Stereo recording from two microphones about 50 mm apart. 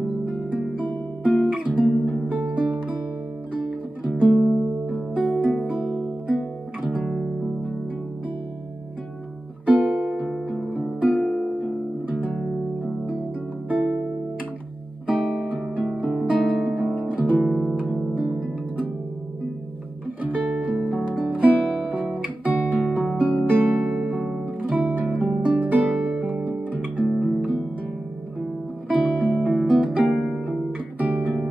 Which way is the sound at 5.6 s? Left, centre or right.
Left.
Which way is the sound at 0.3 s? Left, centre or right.
Centre.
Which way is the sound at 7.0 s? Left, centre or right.
Centre.